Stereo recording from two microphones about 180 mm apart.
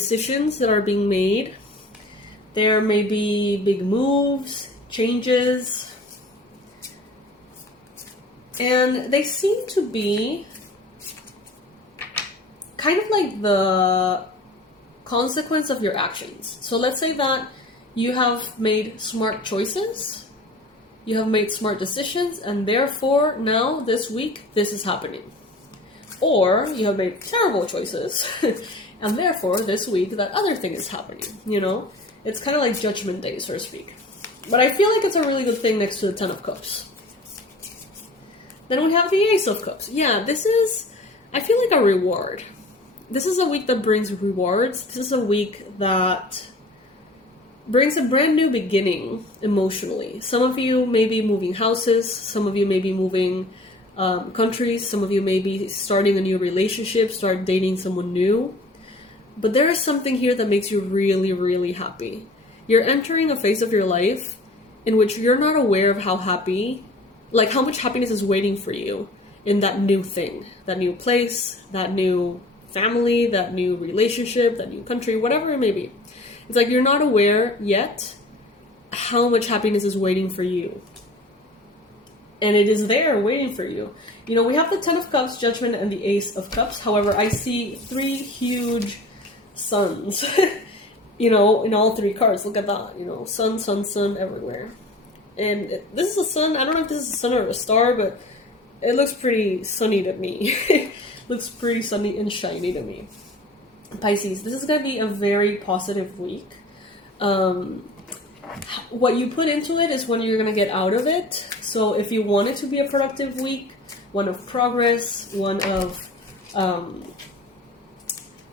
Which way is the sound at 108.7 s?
25° left (ahead or behind).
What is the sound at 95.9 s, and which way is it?
A woman's voice, 35° left (ahead or behind).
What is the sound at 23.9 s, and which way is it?
Speech, 30° left (ahead or behind).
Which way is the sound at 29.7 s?
30° left (ahead or behind).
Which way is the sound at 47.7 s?
30° left (ahead or behind).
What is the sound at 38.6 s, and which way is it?
Speech, 30° left (ahead or behind).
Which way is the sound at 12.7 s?
25° left (ahead or behind).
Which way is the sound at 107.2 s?
30° left (ahead or behind).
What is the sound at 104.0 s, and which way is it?
Speech, 25° left (ahead or behind).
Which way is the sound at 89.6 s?
30° left (ahead or behind).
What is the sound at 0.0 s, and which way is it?
Speech, 35° left (ahead or behind).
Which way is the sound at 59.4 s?
30° left (ahead or behind).